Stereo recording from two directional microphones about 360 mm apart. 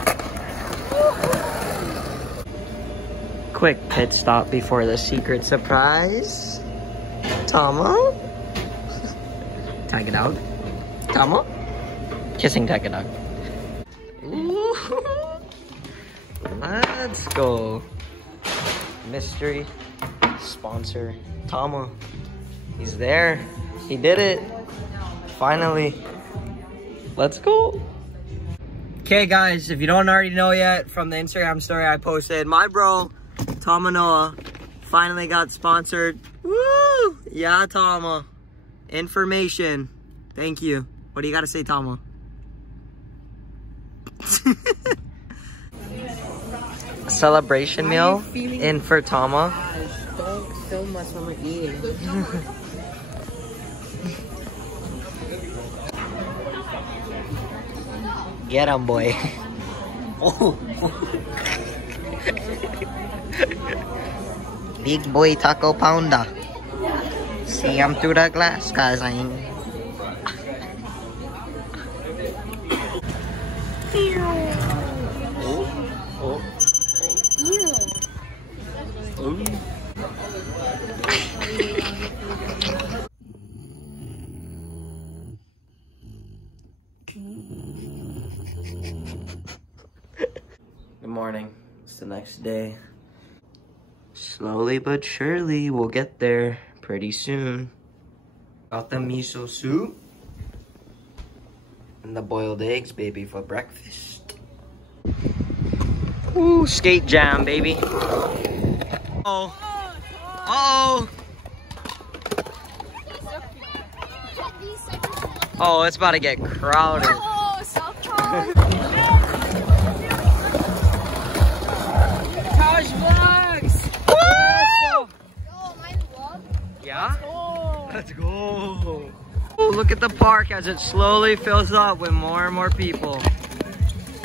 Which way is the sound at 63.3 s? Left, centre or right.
Centre.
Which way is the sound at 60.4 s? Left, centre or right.
Centre.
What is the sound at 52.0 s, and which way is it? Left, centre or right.
Speech, centre.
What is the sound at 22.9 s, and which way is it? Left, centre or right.
Speech, centre.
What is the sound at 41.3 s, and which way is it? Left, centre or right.
Speech, left.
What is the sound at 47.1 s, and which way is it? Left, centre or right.
Speech, centre.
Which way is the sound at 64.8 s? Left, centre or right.
Centre.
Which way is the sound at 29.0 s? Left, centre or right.
Centre.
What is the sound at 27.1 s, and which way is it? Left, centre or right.
Speech, centre.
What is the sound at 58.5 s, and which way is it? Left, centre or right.
Speech, centre.